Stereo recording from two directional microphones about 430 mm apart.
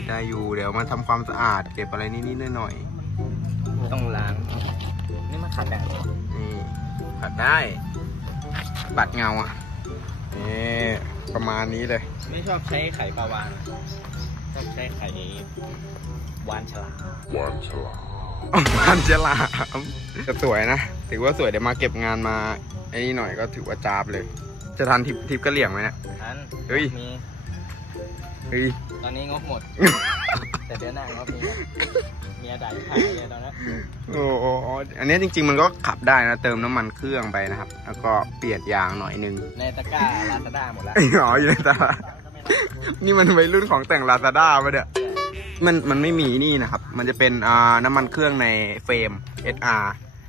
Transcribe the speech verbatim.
ได้อยู่เดี๋ยวมาทำความสะอาดเก็บอะไรนิดๆหน่อยๆต้องล้างนี่มันขัดได้หรอนี่ขัดได้ปัดเงาอ่ะนี่ประมาณนี้เลยไม่ชอบใช้ไข่ปลาวาฬชอบใช้ไข่วานฉลามวานฉลามวานฉลามจะสวยนะถือว่าสวยเดี๋ยวมาเก็บงานมาไอ้นี่หน่อยก็ถือว่าจ้าบเลยจะทันทิปทิปกระเหลี่ยงไหมเนี่ยทันเฮ้ยมีเฮ้ยตอนนี้งบหมดแต่เดือนหน้างบมีเมียด่าขายเลยตอนนี้โอ้โหอันนี้จริงๆมันก็ขับได้นะเติมน้ำมันเครื่องไปนะครับแล้วก็เปลี่ยนยางหน่อยนึงในตะกร้าลาซาด้าหมดแล้วอ๋ออยู่ในตะกร้านี่มันวัยรุ่นของแต่งลาซาด้าปะเนี่ยมันมันไม่มีนี่นะครับมันจะเป็นอ่าน้ำมันเครื่องในเฟรม เอส อาร์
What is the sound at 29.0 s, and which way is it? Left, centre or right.
Speech, centre.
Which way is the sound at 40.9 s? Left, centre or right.
Centre.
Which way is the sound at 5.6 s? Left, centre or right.
Centre.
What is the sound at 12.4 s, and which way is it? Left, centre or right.
Speech, centre.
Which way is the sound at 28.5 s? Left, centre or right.
Centre.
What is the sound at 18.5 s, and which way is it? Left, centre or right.
Speech, centre.